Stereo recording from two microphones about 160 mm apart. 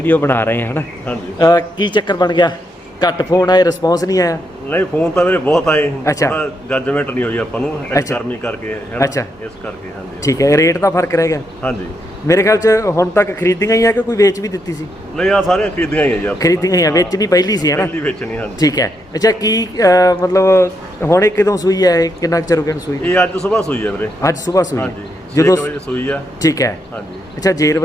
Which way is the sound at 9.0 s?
20° left (ahead or behind).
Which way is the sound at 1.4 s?
25° left (ahead or behind).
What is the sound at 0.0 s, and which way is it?
A man's voice, 10° left (ahead or behind).